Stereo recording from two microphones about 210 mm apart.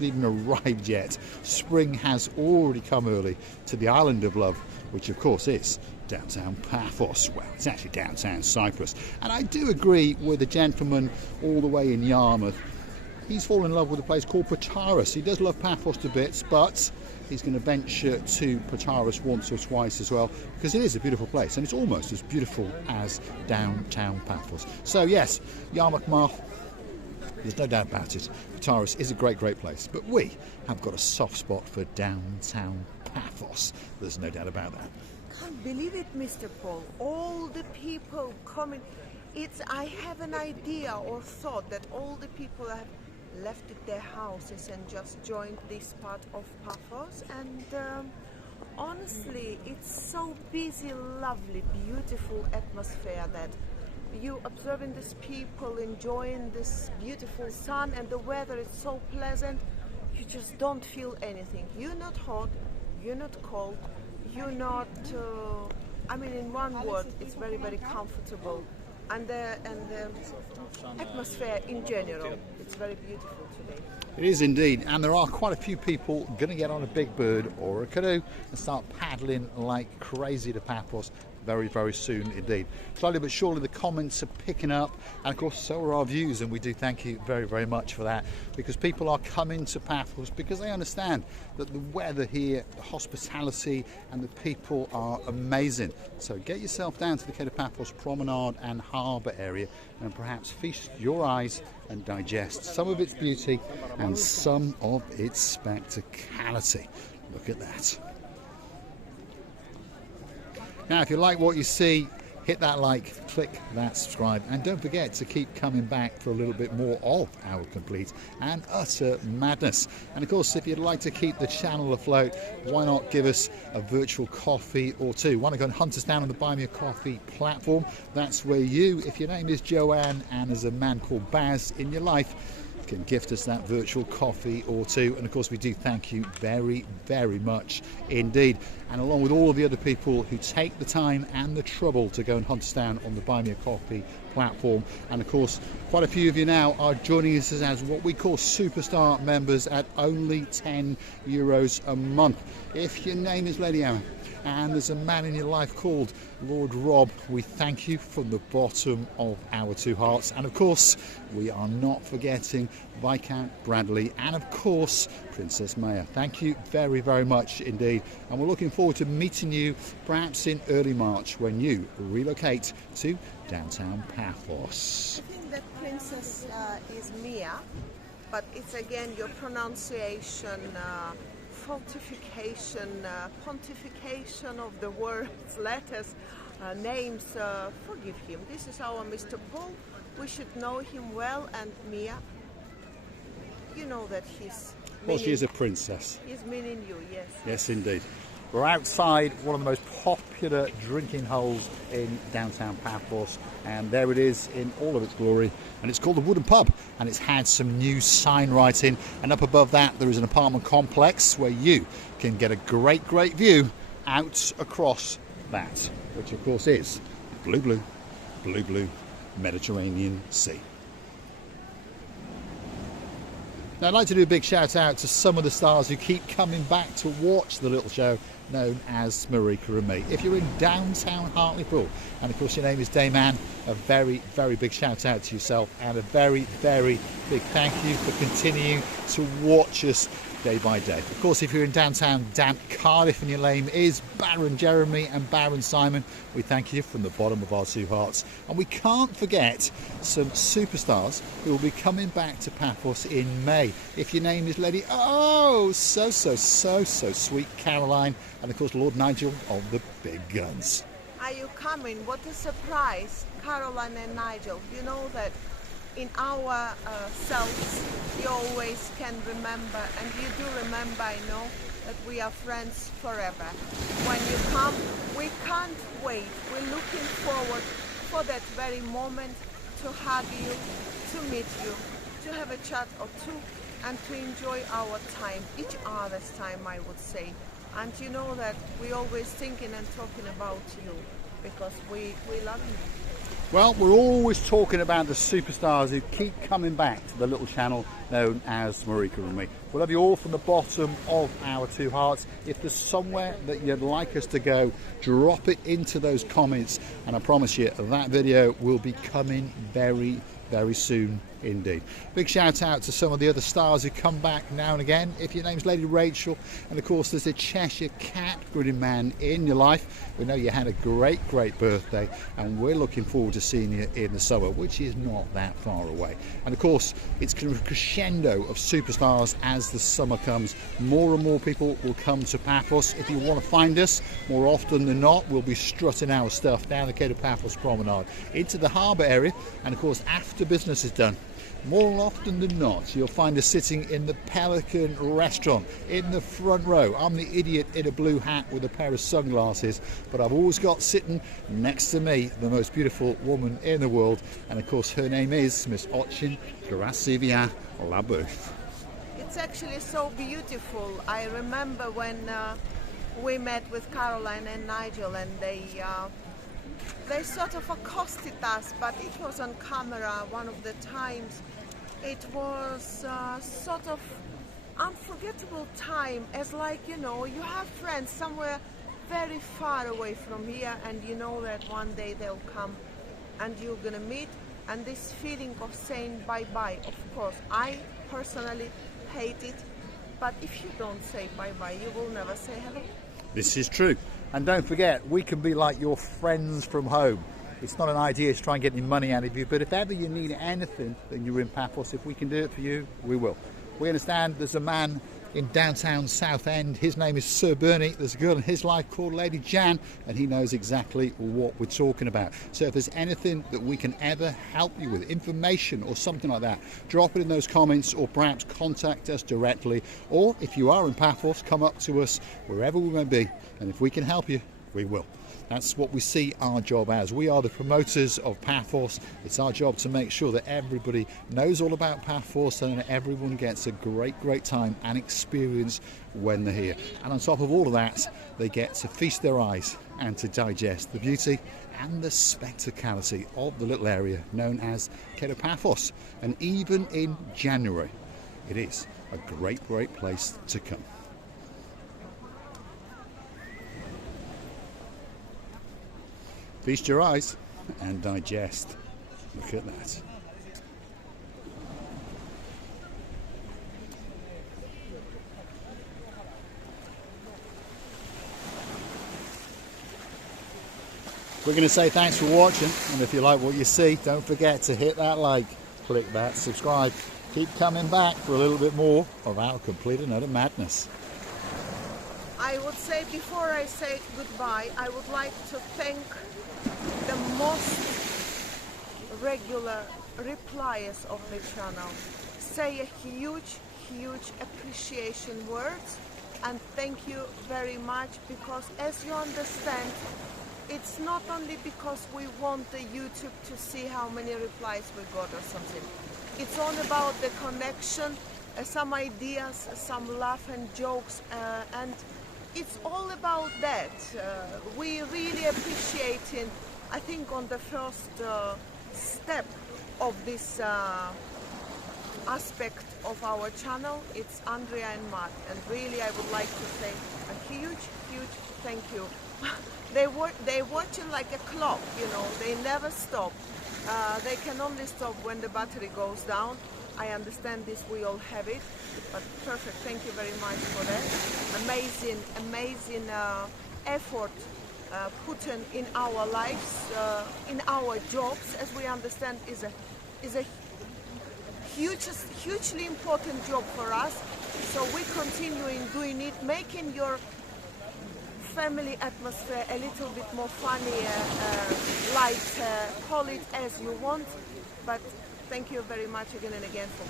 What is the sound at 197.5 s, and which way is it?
Speech, 35° right (ahead or behind).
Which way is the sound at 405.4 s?
55° right (ahead or behind).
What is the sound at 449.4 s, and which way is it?
Speech, 50° right (ahead or behind).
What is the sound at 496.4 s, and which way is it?
Speech, 5° left (ahead or behind).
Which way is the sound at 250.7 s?
40° right (ahead or behind).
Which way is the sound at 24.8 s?
40° right (ahead or behind).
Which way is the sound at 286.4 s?
5° left (ahead or behind).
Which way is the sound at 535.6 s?
5° left (ahead or behind).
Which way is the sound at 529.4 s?
5° left (ahead or behind).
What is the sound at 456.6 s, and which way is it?
Speech, 45° right (ahead or behind).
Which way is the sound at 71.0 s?
5° left (ahead or behind).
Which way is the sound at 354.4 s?
50° right (ahead or behind).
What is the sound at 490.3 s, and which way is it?
Speech, centre (ahead or behind).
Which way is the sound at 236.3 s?
40° right (ahead or behind).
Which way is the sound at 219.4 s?
30° right (ahead or behind).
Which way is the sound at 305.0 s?
60° right (ahead or behind).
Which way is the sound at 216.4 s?
60° right (ahead or behind).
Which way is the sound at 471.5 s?
35° right (ahead or behind).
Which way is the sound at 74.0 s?
35° right (ahead or behind).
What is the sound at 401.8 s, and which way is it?
Speech, 10° left (ahead or behind).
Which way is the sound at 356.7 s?
65° right (ahead or behind).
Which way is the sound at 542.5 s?
5° left (ahead or behind).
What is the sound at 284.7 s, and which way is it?
Speech, centre (ahead or behind).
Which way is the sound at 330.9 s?
50° right (ahead or behind).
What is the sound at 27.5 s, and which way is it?
Speech, 35° right (ahead or behind).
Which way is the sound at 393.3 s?
40° right (ahead or behind).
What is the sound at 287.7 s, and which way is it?
Speech, 5° left (ahead or behind).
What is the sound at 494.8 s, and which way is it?
Speech, centre (ahead or behind).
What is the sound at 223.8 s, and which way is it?
Speech, 40° right (ahead or behind).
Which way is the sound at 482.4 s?
Centre (ahead or behind).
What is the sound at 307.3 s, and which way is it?
Speech, 40° right (ahead or behind).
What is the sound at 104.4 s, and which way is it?
Speech, 60° right (ahead or behind).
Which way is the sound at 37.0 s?
Centre (ahead or behind).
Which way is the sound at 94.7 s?
Centre (ahead or behind).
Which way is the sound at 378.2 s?
5° left (ahead or behind).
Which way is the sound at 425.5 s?
40° right (ahead or behind).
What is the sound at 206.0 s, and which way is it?
Speech, 45° right (ahead or behind).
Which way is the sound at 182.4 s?
5° left (ahead or behind).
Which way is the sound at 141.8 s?
50° right (ahead or behind).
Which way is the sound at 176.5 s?
15° right (ahead or behind).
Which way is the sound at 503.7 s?
Centre (ahead or behind).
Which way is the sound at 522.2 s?
Centre (ahead or behind).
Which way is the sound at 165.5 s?
40° right (ahead or behind).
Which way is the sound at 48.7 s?
10° left (ahead or behind).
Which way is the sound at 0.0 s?
45° right (ahead or behind).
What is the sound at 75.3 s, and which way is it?
Speech, 5° right (ahead or behind).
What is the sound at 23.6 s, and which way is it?
Music, 40° right (ahead or behind).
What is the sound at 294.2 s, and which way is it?
Speech, 5° left (ahead or behind).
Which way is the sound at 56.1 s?
5° left (ahead or behind).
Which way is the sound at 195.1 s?
35° right (ahead or behind).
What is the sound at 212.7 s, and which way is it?
Speech, 55° right (ahead or behind).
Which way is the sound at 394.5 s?
10° left (ahead or behind).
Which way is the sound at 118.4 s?
40° right (ahead or behind).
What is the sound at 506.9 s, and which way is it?
Speech, centre (ahead or behind).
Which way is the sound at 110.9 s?
45° right (ahead or behind).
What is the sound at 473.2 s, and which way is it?
Speech, 35° right (ahead or behind).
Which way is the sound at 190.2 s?
5° left (ahead or behind).